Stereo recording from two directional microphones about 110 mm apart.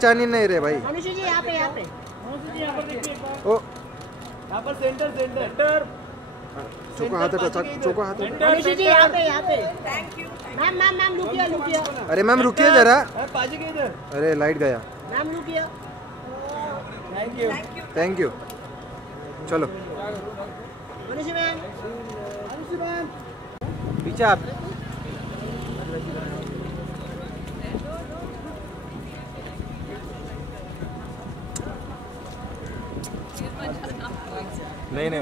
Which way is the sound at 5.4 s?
50° right (ahead or behind).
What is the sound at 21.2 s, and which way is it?
Speech, 55° right (ahead or behind).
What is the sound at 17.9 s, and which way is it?
Speech, 10° right (ahead or behind).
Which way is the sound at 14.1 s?
10° right (ahead or behind).